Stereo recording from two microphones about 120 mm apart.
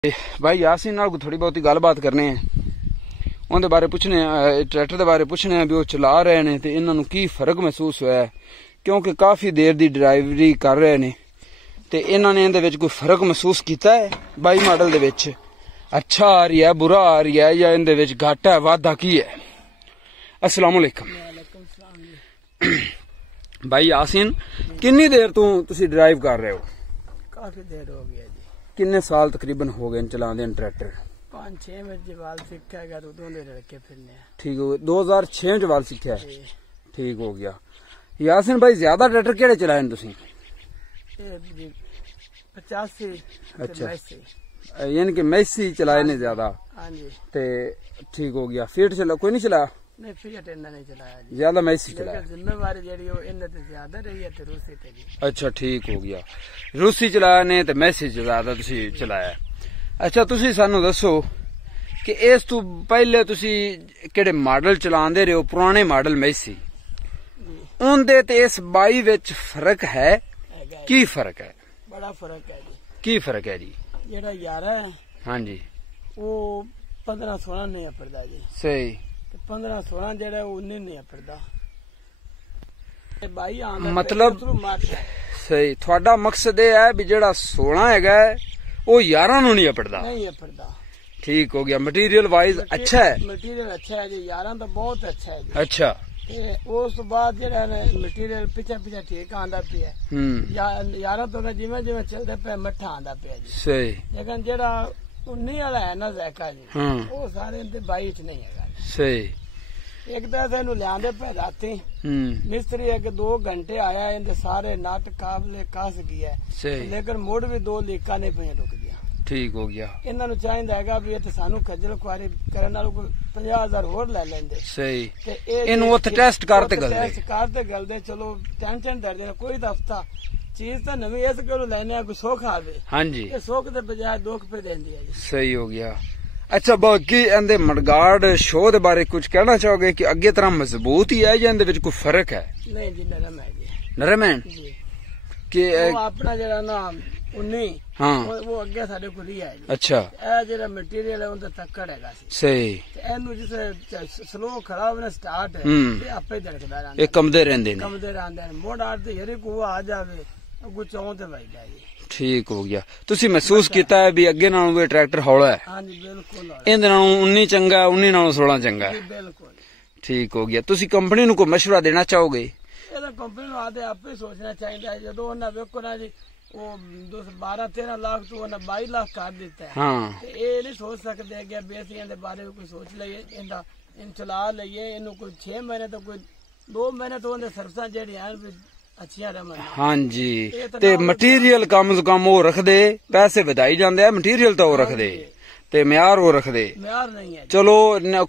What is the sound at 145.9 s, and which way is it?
Speech, 40° left (ahead or behind).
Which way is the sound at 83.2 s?
50° left (ahead or behind).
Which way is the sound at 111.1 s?
55° left (ahead or behind).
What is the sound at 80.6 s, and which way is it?
Speech, 70° left (ahead or behind).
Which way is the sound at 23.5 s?
15° left (ahead or behind).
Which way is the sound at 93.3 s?
45° left (ahead or behind).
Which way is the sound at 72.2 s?
45° left (ahead or behind).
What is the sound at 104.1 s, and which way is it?
Speech, 50° left (ahead or behind).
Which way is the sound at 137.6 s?
10° left (ahead or behind).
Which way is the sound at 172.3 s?
35° left (ahead or behind).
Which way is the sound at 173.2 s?
30° left (ahead or behind).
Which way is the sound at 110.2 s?
90° left.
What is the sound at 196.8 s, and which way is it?
Speech, 55° left (ahead or behind).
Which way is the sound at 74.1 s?
60° left (ahead or behind).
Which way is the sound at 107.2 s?
40° left (ahead or behind).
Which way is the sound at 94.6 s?
35° left (ahead or behind).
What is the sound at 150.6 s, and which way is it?
Speech, 30° left (ahead or behind).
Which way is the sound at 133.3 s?
50° left (ahead or behind).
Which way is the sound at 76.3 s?
75° left (ahead or behind).